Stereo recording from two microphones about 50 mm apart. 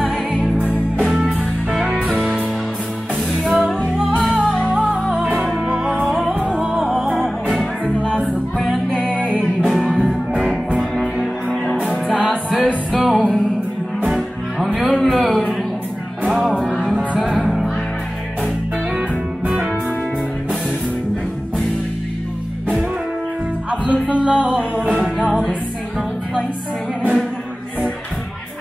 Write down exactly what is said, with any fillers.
Stone on your love all the time. I've looked for love in all the same old places.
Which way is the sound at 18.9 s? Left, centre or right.
Right.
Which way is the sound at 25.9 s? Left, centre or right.
Centre.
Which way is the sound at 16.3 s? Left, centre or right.
Centre.